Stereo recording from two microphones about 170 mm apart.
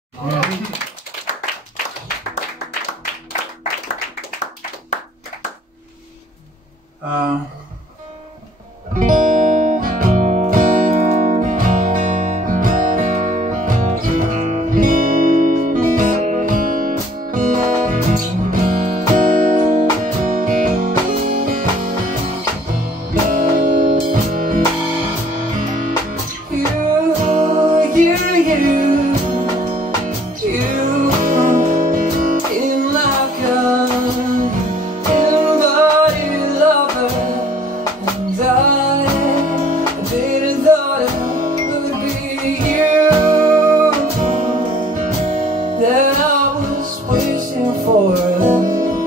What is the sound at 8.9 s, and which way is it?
Music, 50° right (ahead or behind).